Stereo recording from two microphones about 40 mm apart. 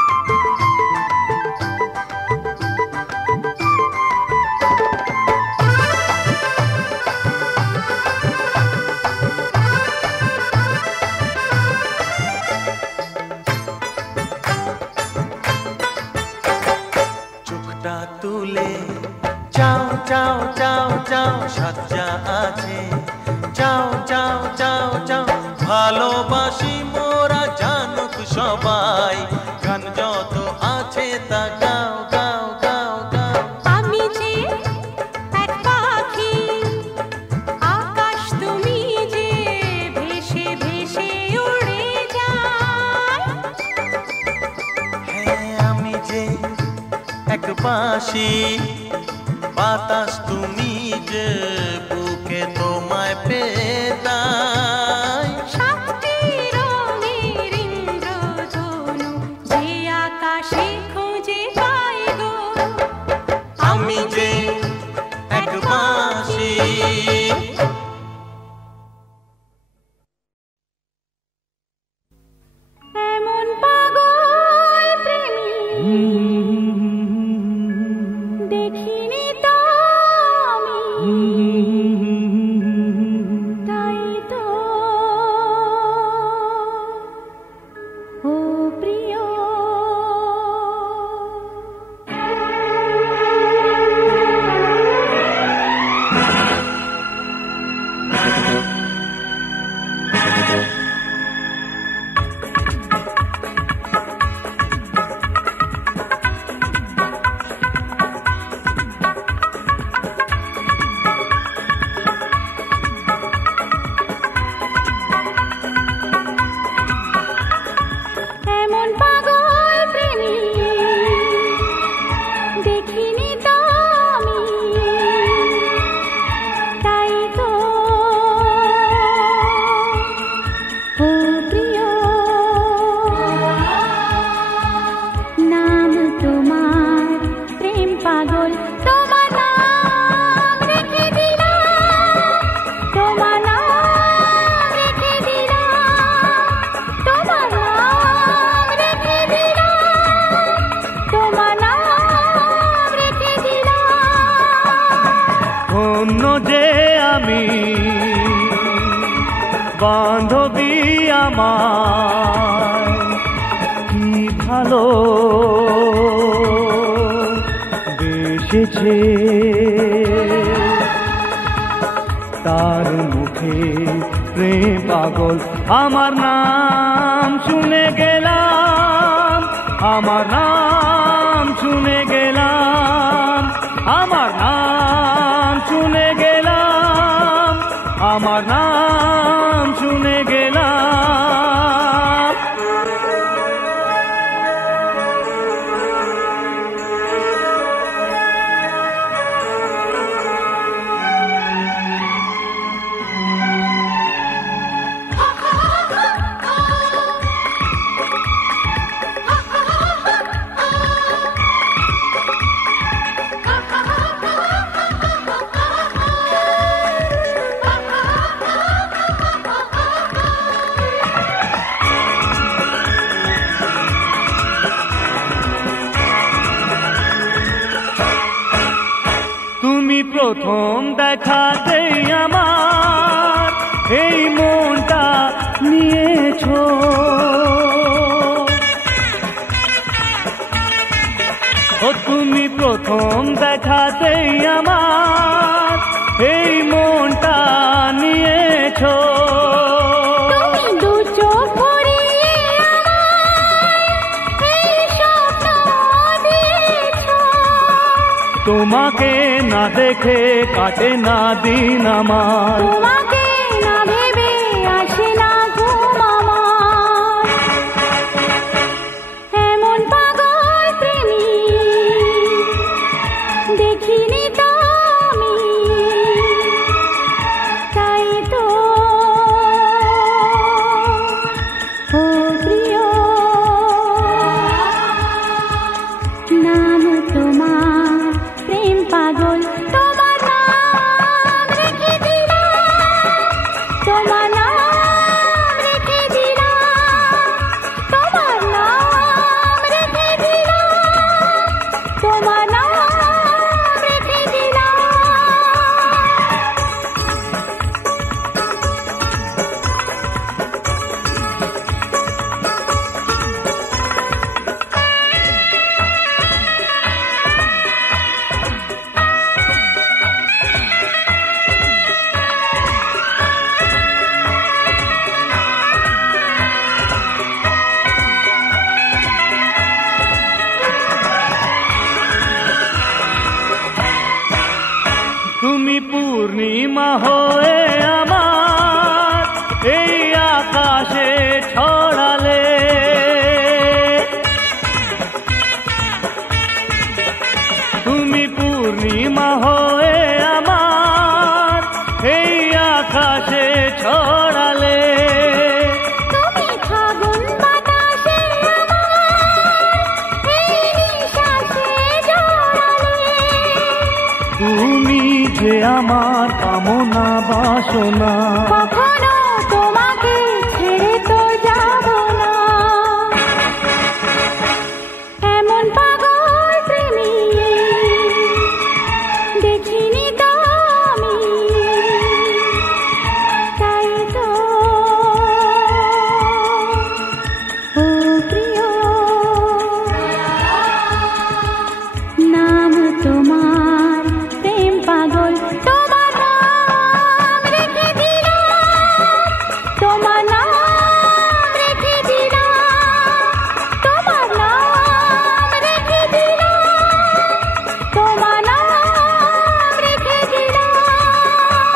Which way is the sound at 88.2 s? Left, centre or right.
Left.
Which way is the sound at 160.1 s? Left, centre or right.
Left.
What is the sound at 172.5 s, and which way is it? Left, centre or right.
Music of bollywood, left.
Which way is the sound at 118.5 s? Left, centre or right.
Left.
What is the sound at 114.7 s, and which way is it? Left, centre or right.
Music of bollywood, left.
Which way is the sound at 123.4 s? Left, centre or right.
Left.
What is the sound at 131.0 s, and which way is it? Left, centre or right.
Music, left.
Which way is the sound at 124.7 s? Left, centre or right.
Left.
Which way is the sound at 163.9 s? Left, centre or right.
Left.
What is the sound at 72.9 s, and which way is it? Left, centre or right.
Music, left.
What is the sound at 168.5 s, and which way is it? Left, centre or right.
Music, left.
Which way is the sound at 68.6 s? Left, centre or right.
Centre.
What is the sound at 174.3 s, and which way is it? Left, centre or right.
Music, left.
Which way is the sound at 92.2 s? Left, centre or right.
Left.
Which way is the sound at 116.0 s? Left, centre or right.
Left.